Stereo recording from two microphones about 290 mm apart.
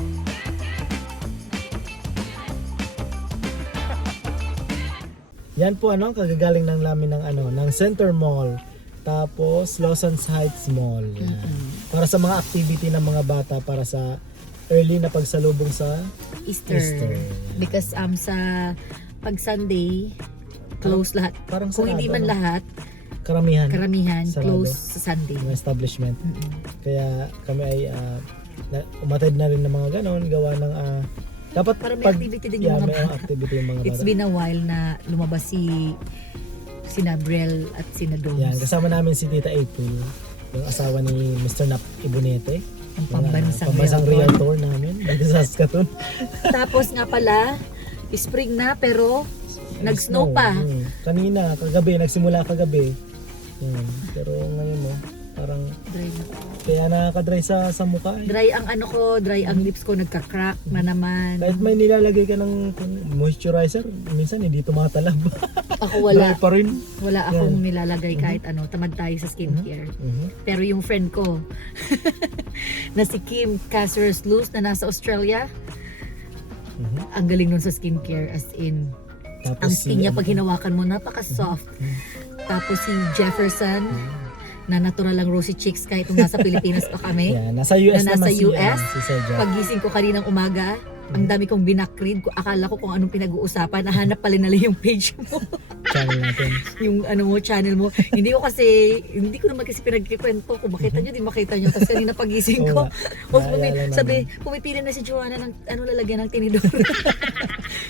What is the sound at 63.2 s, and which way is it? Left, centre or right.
Speech, centre.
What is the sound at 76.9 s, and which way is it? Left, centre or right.
Speech, centre.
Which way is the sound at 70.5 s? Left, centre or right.
Centre.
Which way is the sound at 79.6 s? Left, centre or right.
Centre.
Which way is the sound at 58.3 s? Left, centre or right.
Centre.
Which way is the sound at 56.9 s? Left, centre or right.
Right.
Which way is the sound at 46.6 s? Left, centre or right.
Centre.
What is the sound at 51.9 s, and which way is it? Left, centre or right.
Speech, centre.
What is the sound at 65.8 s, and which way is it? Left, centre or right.
Speech, centre.